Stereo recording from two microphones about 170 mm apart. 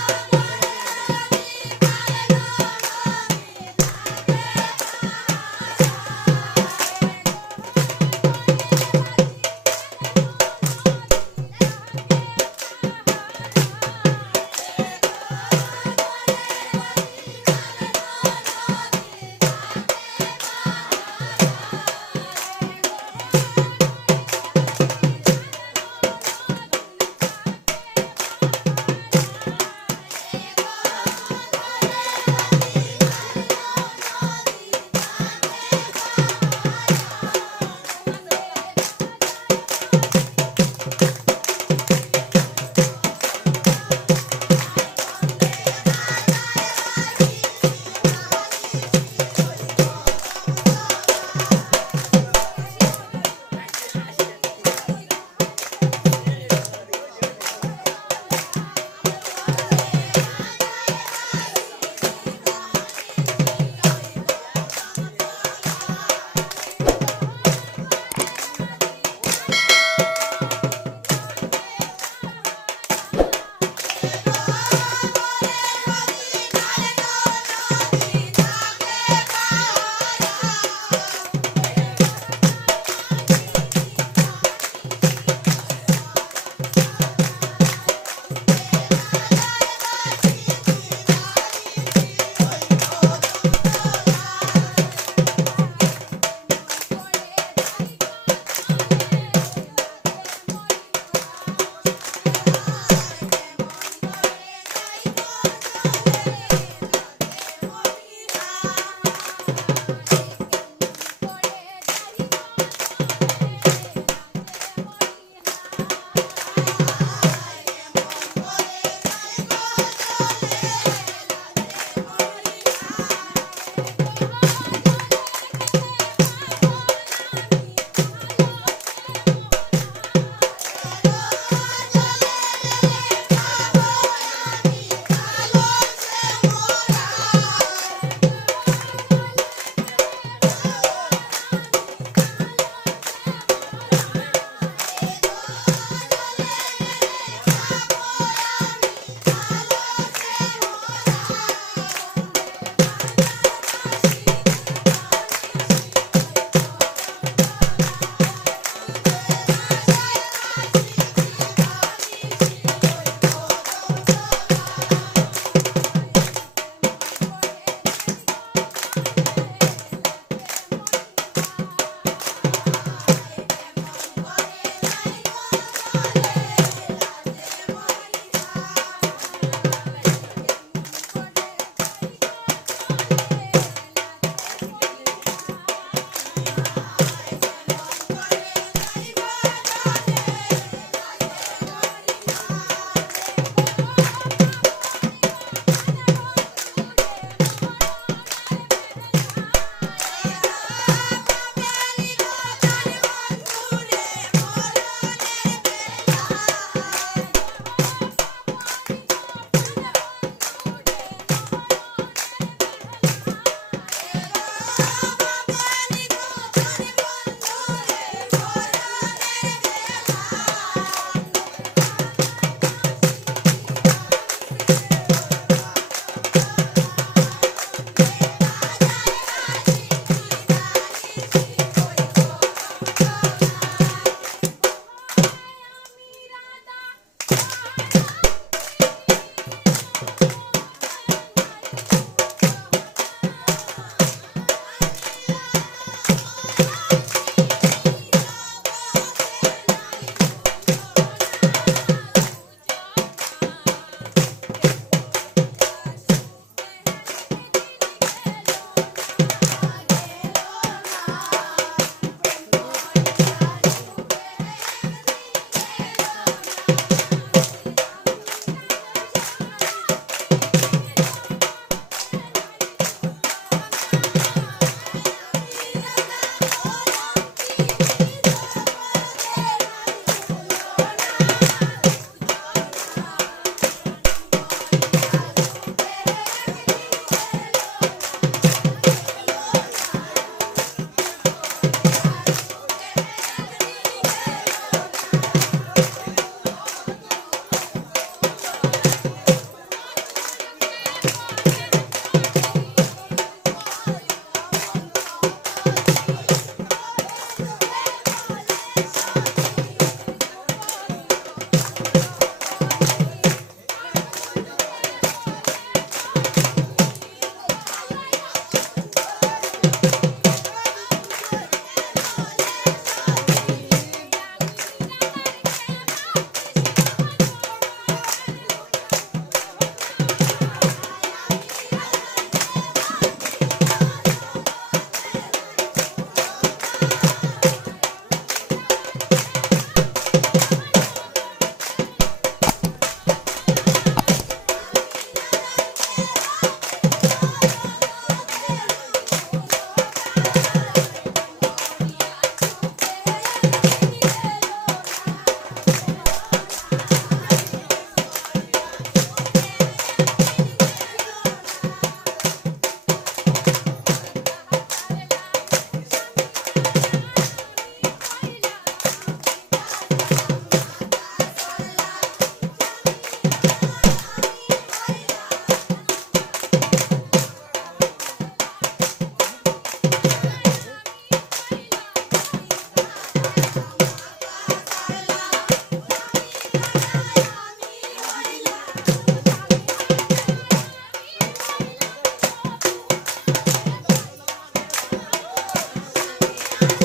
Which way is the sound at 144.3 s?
35° right (ahead or behind).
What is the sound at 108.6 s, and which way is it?
Music, 35° right (ahead or behind).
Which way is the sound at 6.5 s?
35° right (ahead or behind).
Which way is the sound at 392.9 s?
40° right (ahead or behind).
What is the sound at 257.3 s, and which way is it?
Music, 35° right (ahead or behind).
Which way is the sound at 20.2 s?
35° right (ahead or behind).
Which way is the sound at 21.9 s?
35° right (ahead or behind).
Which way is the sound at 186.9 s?
35° right (ahead or behind).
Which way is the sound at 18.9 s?
35° right (ahead or behind).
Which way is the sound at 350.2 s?
35° right (ahead or behind).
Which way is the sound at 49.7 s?
35° right (ahead or behind).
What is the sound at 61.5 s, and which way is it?
Music, 35° right (ahead or behind).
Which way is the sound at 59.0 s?
35° right (ahead or behind).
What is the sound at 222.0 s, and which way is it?
Music, 35° right (ahead or behind).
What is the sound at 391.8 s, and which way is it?
Hands, 35° right (ahead or behind).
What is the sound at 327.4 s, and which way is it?
Music, 35° right (ahead or behind).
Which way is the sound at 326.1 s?
35° right (ahead or behind).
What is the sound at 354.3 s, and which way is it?
Hands, 35° right (ahead or behind).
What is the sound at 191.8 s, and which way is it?
Music, 35° right (ahead or behind).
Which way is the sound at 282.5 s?
35° right (ahead or behind).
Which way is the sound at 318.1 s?
35° right (ahead or behind).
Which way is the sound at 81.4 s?
35° right (ahead or behind).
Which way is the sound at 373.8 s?
35° right (ahead or behind).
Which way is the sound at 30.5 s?
35° right (ahead or behind).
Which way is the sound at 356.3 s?
35° right (ahead or behind).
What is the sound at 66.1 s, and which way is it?
Music, 35° right (ahead or behind).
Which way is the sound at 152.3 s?
35° right (ahead or behind).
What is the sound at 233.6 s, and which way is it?
Music, 35° right (ahead or behind).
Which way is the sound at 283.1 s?
35° right (ahead or behind).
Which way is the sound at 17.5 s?
35° right (ahead or behind).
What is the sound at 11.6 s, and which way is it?
Music, 40° right (ahead or behind).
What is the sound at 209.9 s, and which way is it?
Music, 35° right (ahead or behind).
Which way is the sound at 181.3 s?
35° right (ahead or behind).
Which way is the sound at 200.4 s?
35° right (ahead or behind).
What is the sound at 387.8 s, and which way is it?
Music, 35° right (ahead or behind).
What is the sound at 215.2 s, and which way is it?
Music, 35° right (ahead or behind).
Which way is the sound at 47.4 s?
40° right (ahead or behind).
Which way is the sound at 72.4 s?
35° right (ahead or behind).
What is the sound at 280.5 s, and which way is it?
Music, 35° right (ahead or behind).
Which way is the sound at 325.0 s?
35° right (ahead or behind).